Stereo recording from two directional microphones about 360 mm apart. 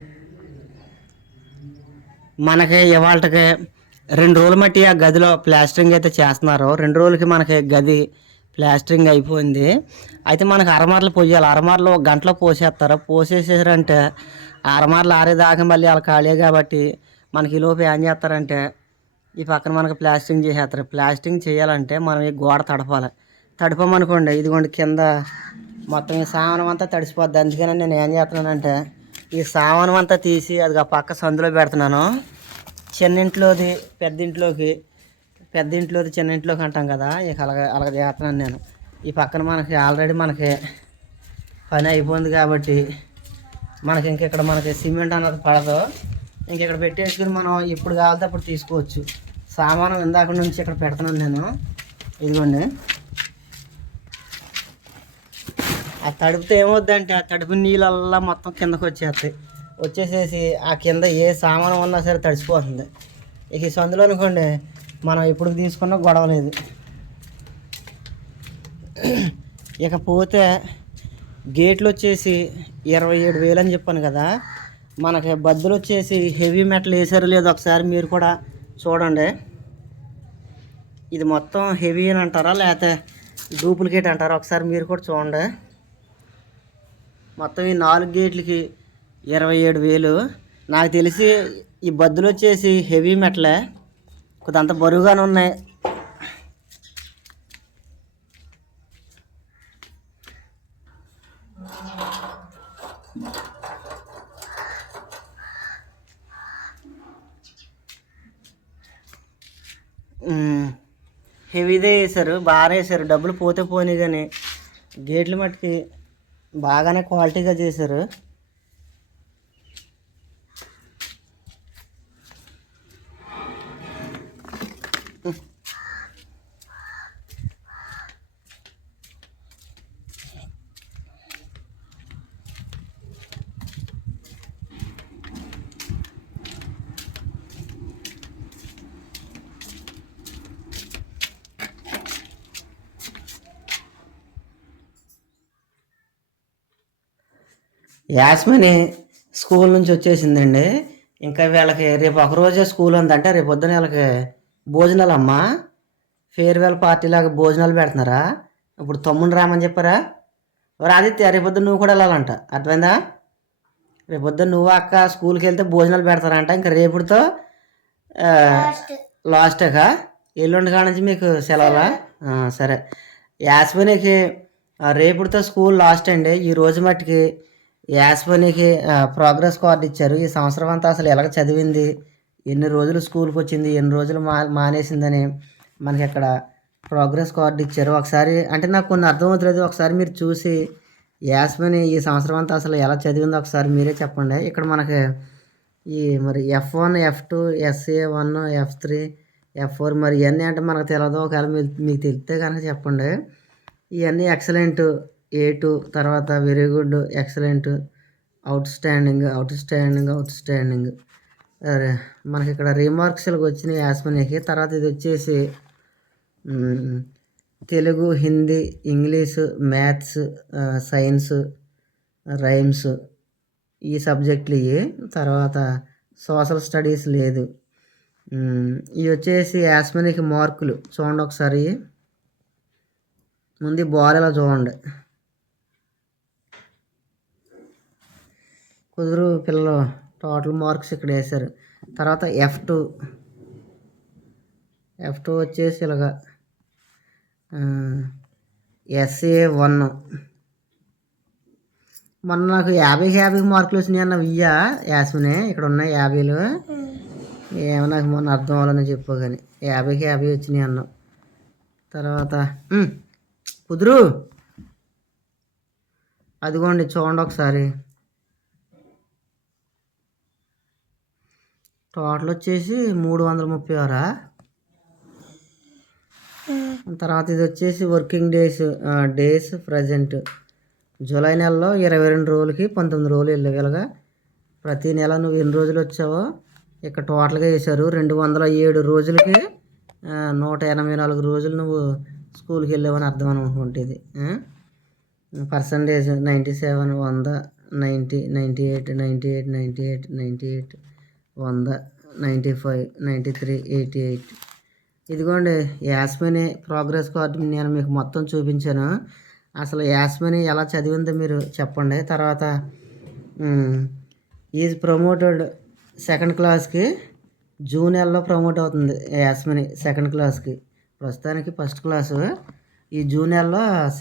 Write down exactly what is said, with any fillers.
మనకి ఇవాళకి రెండు రోజులు మట్టి ఆ గదిలో ప్లాస్టరింగ్ అయితే చేస్తున్నారు. రెండు రోజులకి మనకి గది ప్లాస్టరింగ్ అయిపోయింది. అయితే మనకు అరమార్లు పోయాలి. అరమార్లు ఒక గంటలో పోసేస్తారు. పోసేసారంటే అరమార్లు ఆరేదాకా మళ్ళీ వాళ్ళ ఖాళీ కాబట్టి మనకి ఈ లోపు ఏం చేస్తారంటే ఈ పక్కన మనకి ప్లాస్టరింగ్ చేసేస్తారు. ప్లాస్టరింగ్ చేయాలంటే మనం ఈ గోడ తడపాలి. తడపమనుకోండి ఇదిగోండి కింద మొత్తం ఈ సామానం అంతా తడిసిపోద్ది. అందుకని నేను ఏం చేస్తున్నానంటే ఈ సామానం అంతా తీసి అది ఆ పక్క సందులో పెడుతున్నాను. చిన్నింట్లోది పెద్దింట్లోకి పెద్దింట్లోది చిన్నింట్లోకి అంటాం కదా, ఇక అలాగ అలాగ చేస్తున్నాను నేను. ఈ పక్కన మనకి ఆల్రెడీ మనకి పని అయిపోయింది కాబట్టి మనకి ఇంక ఇక్కడ మనకి సిమెంట్ అన్నది పడదు. ఇంక ఇక్కడ పెట్టేసుకుని మనం ఇప్పుడు కావాలితే అప్పుడు తీసుకోవచ్చు. సామానం ఇందాక నుంచి ఇక్కడ పెడుతున్నాను నేను. ఇదిగోండి ఆ తడిపితే ఏమవుద్దంటే ఆ తడిపి నీళ్ళల్లా మొత్తం కిందకు వచ్చేస్తాయి. వచ్చేసేసి ఆ కింద ఏ సామానం ఉన్నా సరే తడిసిపోతుంది. ఇక ఈ సందులో అనుకోండి మనం ఎప్పుడు తీసుకున్నా గొడవ లేదు. ఇకపోతే గేట్లు వచ్చేసి ఇరవై ఏడు వేలు అని చెప్పాను కదా, మనకి బద్దలు వచ్చేసి హెవీ మెటల్ వేసారు లేదు ఒకసారి మీరు కూడా చూడండి. ఇది మొత్తం హెవీ అని అంటారా లేకపోతే డూప్లికేట్ అంటారా ఒకసారి మీరు కూడా చూడండి. మొత్తం ఈ నాలుగు గేట్లకి ఇరవై ఏడు వేలు. నాకు తెలిసి ఈ బద్దులు వచ్చేసి హెవీ మెటలే, కొంత బరువుగానే ఉన్నాయి. హెవీదే వేసారు, బాగా వేసారు. డబ్బులు పోతే పోనీ కానీ గేట్లు మట్టుకి బాగానే క్వాలిటీగా చేశారు. యాస్మిని స్కూల్ నుంచి వచ్చేసిందండి. ఇంకా వీళ్ళకి రేపు ఒకరోజే స్కూల్ ఉందంటే రేపు పొద్దున వీళ్ళకి భోజనాలు అమ్మ ఫేర్వెల్ పార్టీ లాగా భోజనాలు పెడుతున్నారా. ఇప్పుడు తమ్ముడు రామని చెప్పారా ఆదిత్య, రేపు పొద్దున నువ్వు కూడా వెళ్ళాలంట, అర్థమైందా? రేపొద్దున నువ్వు అక్క స్కూల్కి వెళ్తే భోజనాలు పెడతారంట. ఇంకా రేపుతో లాస్ట్గా ఎల్లుండి కాడ నుంచి మీకు సెలవులా? సరే యాస్మినికి రేపుతో స్కూల్ లాస్ట్ అండి. ఈ రోజు మట్టుకి యాస్మినికి ప్రోగ్రెస్ కార్డు ఇచ్చారు. ఈ సంవత్సరం అంతా అసలు ఎలాగ చదివింది, ఎన్ని రోజులు స్కూల్కి వచ్చింది, ఎన్ని రోజులు మా మానేసిందని మనకి అక్కడ ప్రోగ్రెస్ కార్డు ఇచ్చారు. ఒకసారి అంటే నాకు కొన్ని అర్థమవుతలేదు, ఒకసారి మీరు చూసి యాస్మిని ఈ సంవత్సరం అంతా అసలు ఎలా చదివిందో ఒకసారి మీరే చెప్పండి. ఇక్కడ మనకి ఈ మరి F one F two SA one F three F four మరి ఇవన్నీ అంటే మనకు తెలియదు. ఒకవేళ మీరు మీకు తెలిస్తే కనుక చెప్పండి. ఇవన్నీ ఎక్సలెంట్ ఏ టూ, తర్వాత very good, excellent, out standing out standing out standing అరే మనకి ఇక్కడ రీమార్క్స్లకు వచ్చినాయి యాస్మినికి. తర్వాత ఇది వచ్చేసి Telugu, Hindi, English, maths, science, rhymes ఈ సబ్జెక్టులు ఇవి. తర్వాత సోషల్ స్టడీస్ లేదు. ఇవి వచ్చేసి యాస్మినికి మార్కులు చూడండి ఒకసారి. ముందు బాల్ ఇలా చూడండి. కుదురు పిల్లలు టోటల్ మార్క్స్ ఇక్కడ వేశారు. తర్వాత ఎఫ్ టూ ఎఫ్ టూ వచ్చేసి ఇలాగా ఎస్ఏ వన్ మొన్న నాకు యాభై యాభై మార్కులు వచ్చినాయి అన్న వియ్యా యాస్మినే. ఇక్కడ ఉన్నాయి యాభైలు, ఏమో నాకు మొన్న అర్థం అవ్వాలని చెప్పు కానీ యాభైకి యాభై వచ్చినాయి అన్నావు. తర్వాత కుదురు అదిగోండి చూడండి ఒకసారి. టోటల్ వచ్చేసి మూడు వందల ముప్పై ఆరా. తర్వాత ఇది వచ్చేసి working days days present July నెలలో ఇరవై రెండు రోజులకి పంతొమ్మిది రోజులు వెళ్ళగలగా ప్రతి నెల నువ్వు ఎన్ని రోజులు వచ్చావో ఇక్కడ టోటల్గా వేశారు. రెండు వందల ఏడు రోజులకి నూట ఎనభై నాలుగు రోజులు నువ్వు స్కూల్కి వెళ్ళావని అర్థం అనుకుంటుంది. పర్సంటేజ్ నైంటీ సెవెన్, వంద, ninety, ninety eight, ninety eight, ninety eight, ninety eight, వంద, ninety five, ninety three, eighty eight. ఇదిగోండి యాస్మిని ప్రోగ్రెస్ కార్డు నేను మీకు మొత్తం చూపించాను. అసలు యాస్మిని ఎలా చదివిందో మీరు చెప్పండి. తర్వాత ఈజ్ ప్రమోటెడ్ సెకండ్ క్లాస్కి జూన్ నెలలో ప్రమోట్ అవుతుంది యాస్మిని సెకండ్ క్లాస్కి. ప్రస్తుతానికి ఫస్ట్ క్లాసు ఈ జూన్ నెలలో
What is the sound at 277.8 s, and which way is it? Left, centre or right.
Speech, centre.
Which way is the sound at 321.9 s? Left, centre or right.
Right.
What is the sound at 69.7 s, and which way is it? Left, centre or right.
Speech, centre.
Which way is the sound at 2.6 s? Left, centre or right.
Centre.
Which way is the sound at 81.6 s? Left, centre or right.
Centre.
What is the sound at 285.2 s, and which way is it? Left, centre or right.
Speech, centre.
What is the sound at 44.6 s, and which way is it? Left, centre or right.
Speech, centre.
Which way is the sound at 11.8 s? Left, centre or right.
Centre.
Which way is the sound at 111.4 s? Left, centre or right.
Centre.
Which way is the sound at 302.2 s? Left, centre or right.
Centre.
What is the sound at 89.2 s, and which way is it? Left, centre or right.
Speech, centre.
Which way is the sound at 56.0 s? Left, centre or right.
Centre.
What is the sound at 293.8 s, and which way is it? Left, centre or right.
Speech, right.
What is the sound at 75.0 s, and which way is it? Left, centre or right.
Speech, centre.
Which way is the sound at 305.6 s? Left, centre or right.
Centre.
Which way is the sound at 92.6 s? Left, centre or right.
Right.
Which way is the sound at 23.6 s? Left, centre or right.
Centre.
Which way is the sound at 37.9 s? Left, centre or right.
Centre.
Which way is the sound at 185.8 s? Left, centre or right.
Centre.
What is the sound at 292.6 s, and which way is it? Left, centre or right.
Speech, centre.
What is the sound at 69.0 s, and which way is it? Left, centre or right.
Throat clearing, centre.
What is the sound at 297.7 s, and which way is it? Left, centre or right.
Speech, centre.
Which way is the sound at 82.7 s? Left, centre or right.
Centre.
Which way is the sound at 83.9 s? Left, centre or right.
Centre.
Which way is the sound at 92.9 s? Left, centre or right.
Centre.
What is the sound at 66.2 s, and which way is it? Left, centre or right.
Speech, centre.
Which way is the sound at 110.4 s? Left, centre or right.
Right.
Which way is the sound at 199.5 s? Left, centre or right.
Centre.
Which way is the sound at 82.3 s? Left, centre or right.
Right.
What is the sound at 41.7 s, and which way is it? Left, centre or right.
Speech, right.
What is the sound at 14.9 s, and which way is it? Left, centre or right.
A man's voice, centre.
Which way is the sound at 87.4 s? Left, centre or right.
Centre.